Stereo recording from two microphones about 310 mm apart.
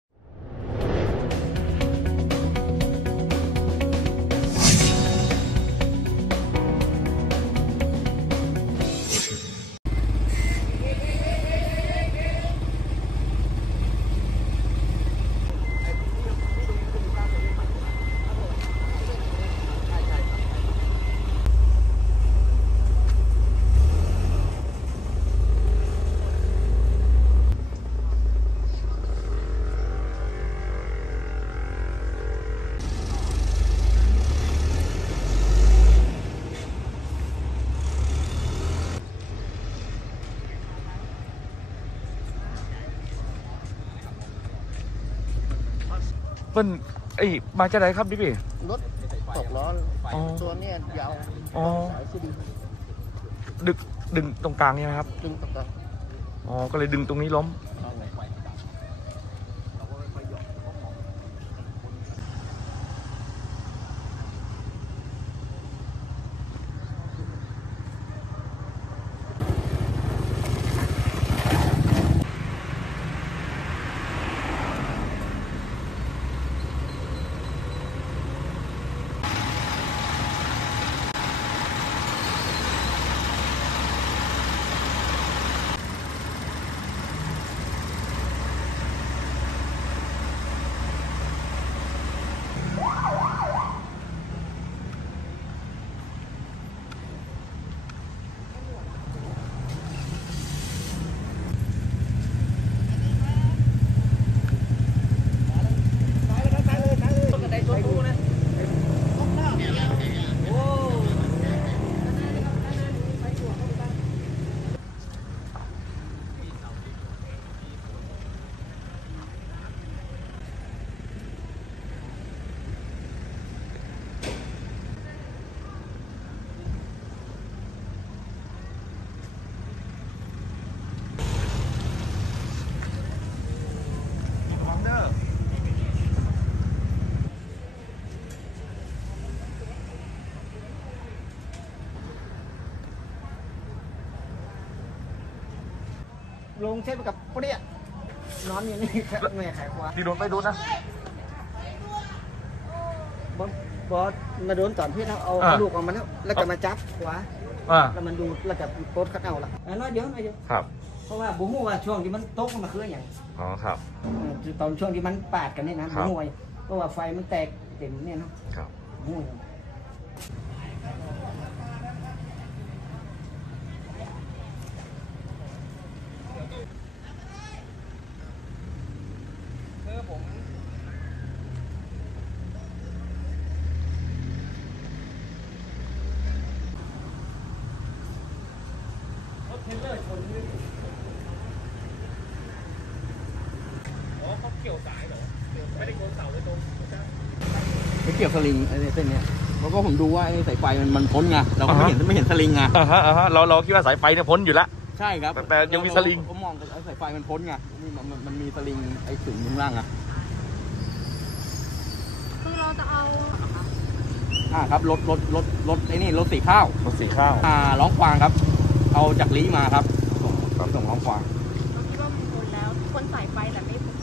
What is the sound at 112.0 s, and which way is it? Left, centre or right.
Vehicle, centre.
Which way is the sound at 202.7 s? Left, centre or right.
Centre.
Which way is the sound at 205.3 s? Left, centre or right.
Centre.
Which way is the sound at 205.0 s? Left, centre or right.
Centre.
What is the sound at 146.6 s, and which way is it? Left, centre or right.
Speech, centre.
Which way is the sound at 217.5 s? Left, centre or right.
Centre.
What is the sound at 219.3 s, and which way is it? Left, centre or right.
Speech, centre.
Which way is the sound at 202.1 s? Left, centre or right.
Centre.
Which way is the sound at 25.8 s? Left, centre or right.
Centre.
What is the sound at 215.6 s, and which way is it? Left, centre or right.
Speech, centre.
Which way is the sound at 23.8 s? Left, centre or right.
Right.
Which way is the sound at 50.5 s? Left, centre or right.
Centre.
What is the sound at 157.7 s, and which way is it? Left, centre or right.
A man's voice, centre.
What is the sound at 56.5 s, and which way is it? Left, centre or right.
Speech, centre.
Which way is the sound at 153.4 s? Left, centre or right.
Centre.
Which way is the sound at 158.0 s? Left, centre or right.
Centre.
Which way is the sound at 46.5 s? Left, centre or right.
Centre.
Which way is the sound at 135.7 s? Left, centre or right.
Centre.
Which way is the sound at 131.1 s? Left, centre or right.
Centre.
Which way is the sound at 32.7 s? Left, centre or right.
Centre.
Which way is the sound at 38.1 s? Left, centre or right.
Centre.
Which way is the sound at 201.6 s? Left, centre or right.
Centre.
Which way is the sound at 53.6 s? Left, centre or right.
Centre.